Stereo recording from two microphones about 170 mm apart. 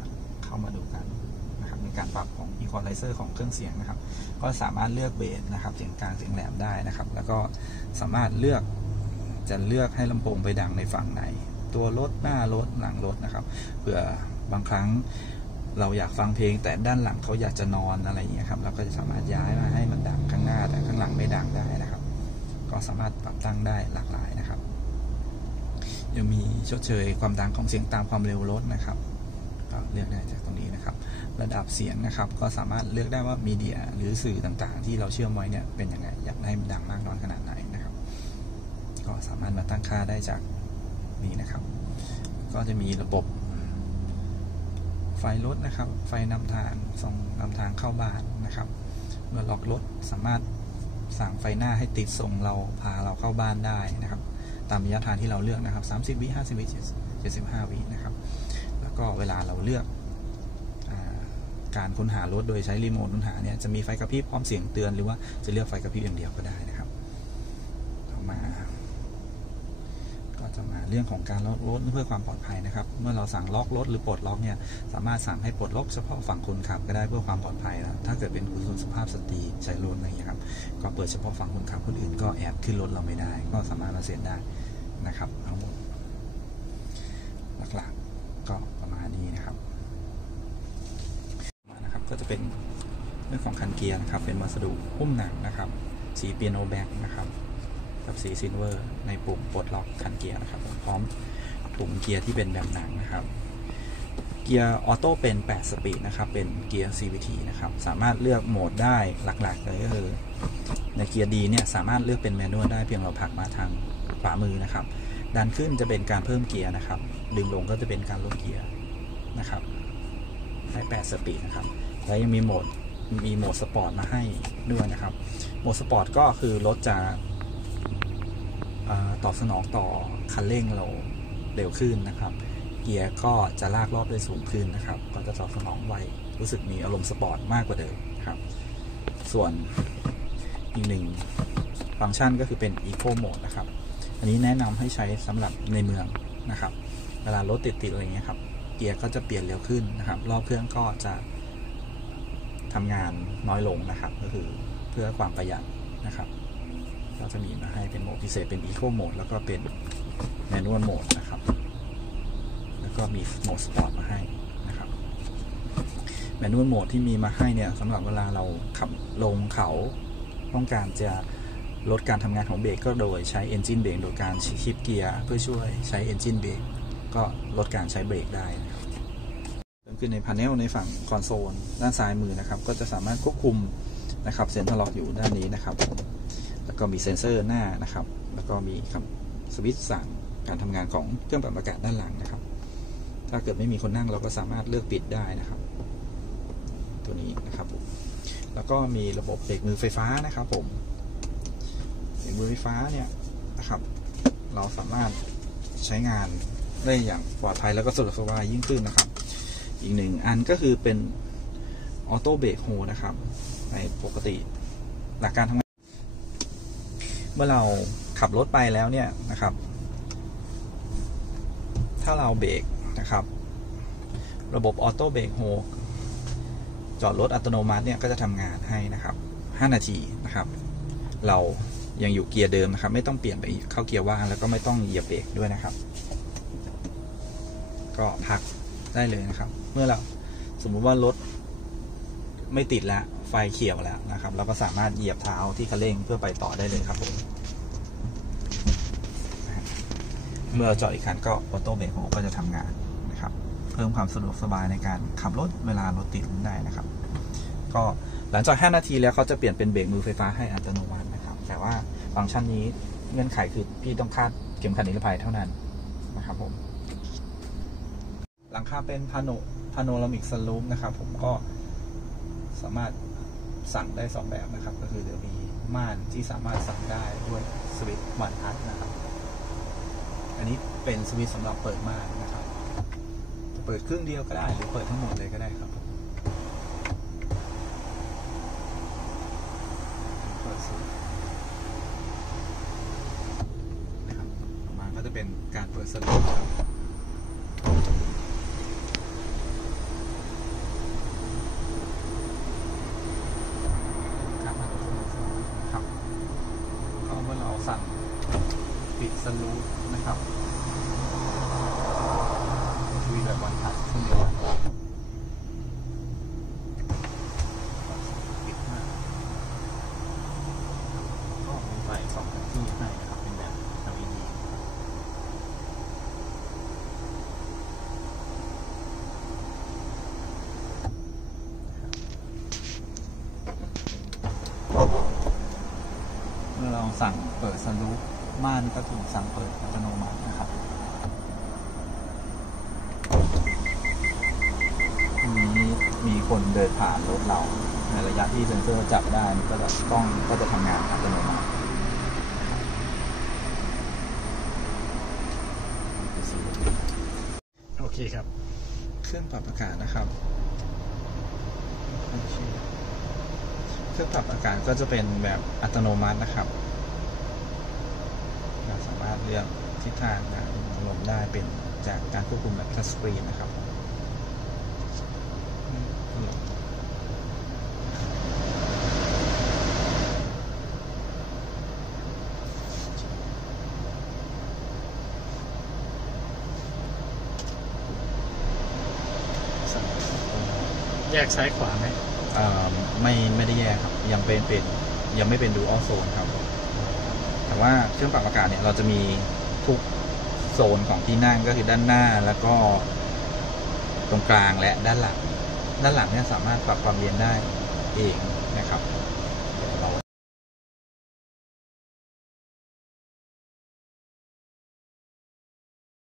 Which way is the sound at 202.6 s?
75° left (ahead or behind).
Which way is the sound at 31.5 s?
80° left.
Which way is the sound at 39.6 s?
75° left (ahead or behind).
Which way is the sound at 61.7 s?
90° left.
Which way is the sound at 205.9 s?
70° left (ahead or behind).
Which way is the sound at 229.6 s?
90° left.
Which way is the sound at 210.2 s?
65° left (ahead or behind).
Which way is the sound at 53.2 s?
90° left.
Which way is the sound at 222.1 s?
90° left.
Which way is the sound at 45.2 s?
90° left.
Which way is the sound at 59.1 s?
90° left.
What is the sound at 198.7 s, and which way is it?
Speech, 70° left (ahead or behind).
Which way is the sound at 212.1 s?
70° left (ahead or behind).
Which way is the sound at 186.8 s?
70° left (ahead or behind).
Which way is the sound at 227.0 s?
90° left.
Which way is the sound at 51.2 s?
90° left.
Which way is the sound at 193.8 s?
70° left (ahead or behind).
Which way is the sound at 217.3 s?
90° left.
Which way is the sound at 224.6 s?
90° left.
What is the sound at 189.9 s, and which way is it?
Speech, 65° left (ahead or behind).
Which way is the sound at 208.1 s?
70° left (ahead or behind).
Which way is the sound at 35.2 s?
90° left.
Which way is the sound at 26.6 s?
90° left.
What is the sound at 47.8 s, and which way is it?
Speech, 90° left.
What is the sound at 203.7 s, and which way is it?
Speech, 60° left (ahead or behind).